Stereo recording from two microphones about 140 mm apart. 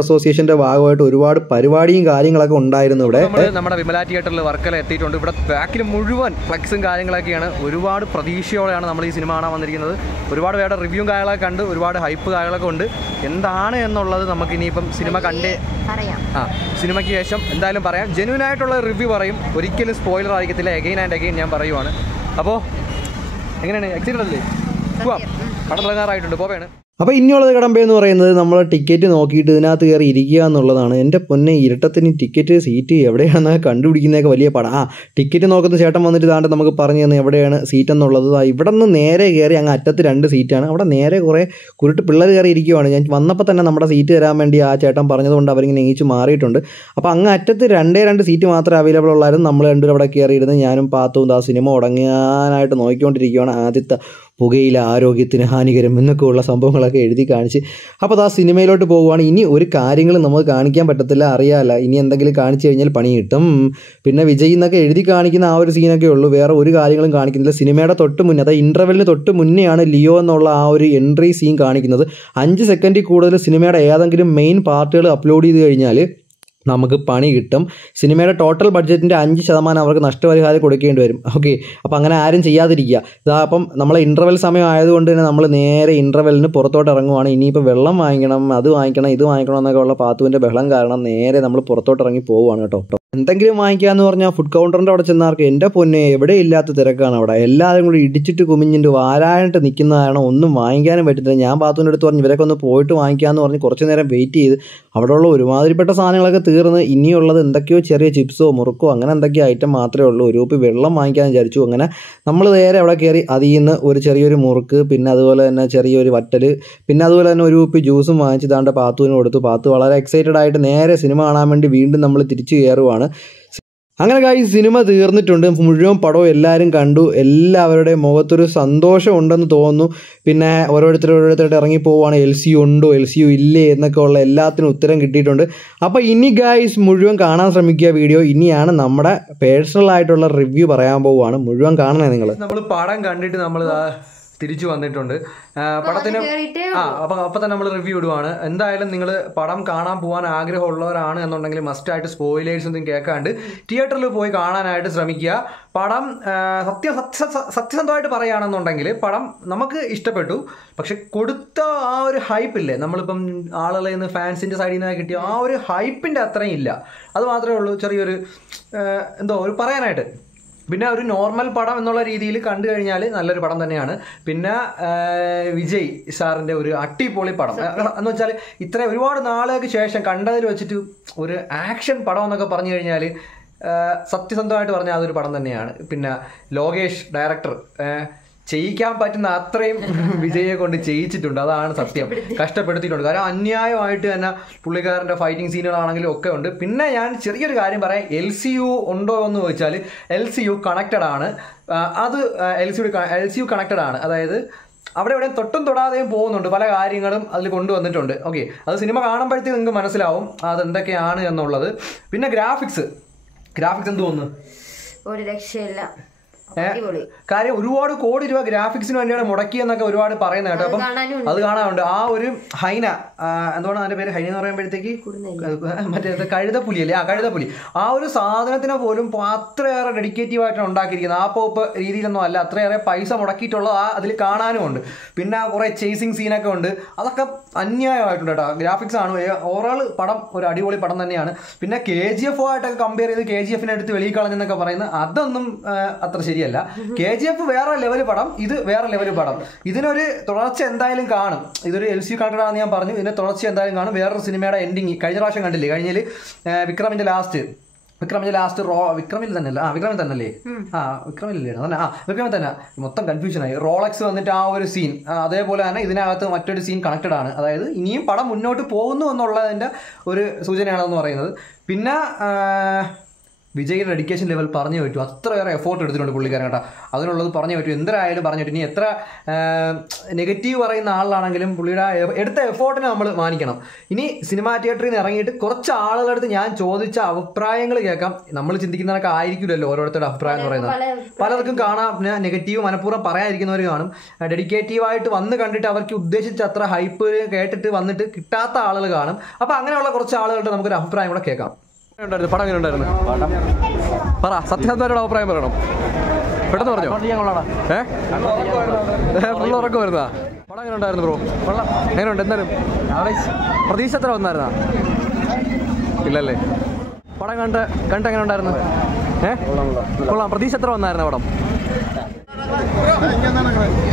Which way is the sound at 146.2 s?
25° right (ahead or behind).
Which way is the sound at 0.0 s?
15° right (ahead or behind).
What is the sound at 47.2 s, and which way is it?
Speech, 15° right (ahead or behind).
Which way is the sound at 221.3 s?
5° left (ahead or behind).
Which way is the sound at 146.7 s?
Centre (ahead or behind).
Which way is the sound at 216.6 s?
Centre (ahead or behind).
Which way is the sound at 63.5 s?
10° right (ahead or behind).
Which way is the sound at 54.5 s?
15° right (ahead or behind).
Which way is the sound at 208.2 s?
Centre (ahead or behind).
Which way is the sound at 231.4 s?
5° left (ahead or behind).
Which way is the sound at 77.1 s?
15° right (ahead or behind).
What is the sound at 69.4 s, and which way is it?
Speech, 15° right (ahead or behind).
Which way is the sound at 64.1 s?
20° right (ahead or behind).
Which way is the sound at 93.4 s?
15° right (ahead or behind).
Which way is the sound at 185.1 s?
5° left (ahead or behind).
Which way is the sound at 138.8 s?
10° right (ahead or behind).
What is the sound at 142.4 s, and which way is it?
A man's voice, 5° left (ahead or behind).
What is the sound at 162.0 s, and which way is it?
A man's voice, centre (ahead or behind).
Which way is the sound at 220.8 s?
20° right (ahead or behind).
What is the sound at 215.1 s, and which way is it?
Speech, 20° right (ahead or behind).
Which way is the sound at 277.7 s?
Centre (ahead or behind).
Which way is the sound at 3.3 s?
5° left (ahead or behind).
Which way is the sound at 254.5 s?
5° left (ahead or behind).